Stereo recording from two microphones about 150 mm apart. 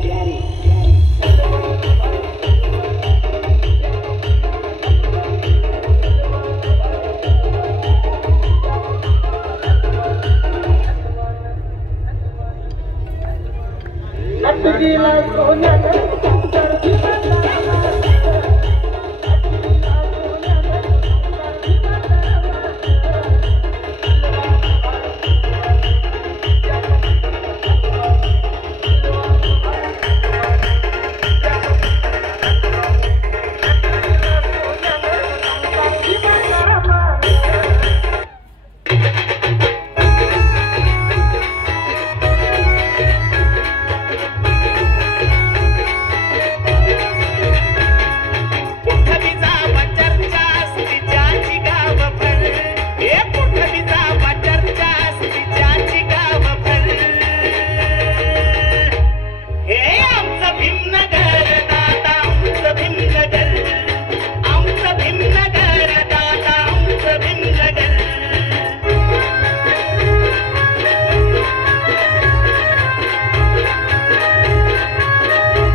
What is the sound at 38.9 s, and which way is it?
Music, 45° right (ahead or behind).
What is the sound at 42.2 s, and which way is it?
Music, 45° right (ahead or behind).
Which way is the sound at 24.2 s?
50° right (ahead or behind).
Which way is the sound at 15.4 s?
45° right (ahead or behind).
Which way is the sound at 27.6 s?
50° right (ahead or behind).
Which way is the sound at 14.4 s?
45° right (ahead or behind).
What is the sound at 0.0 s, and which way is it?
Music, 45° right (ahead or behind).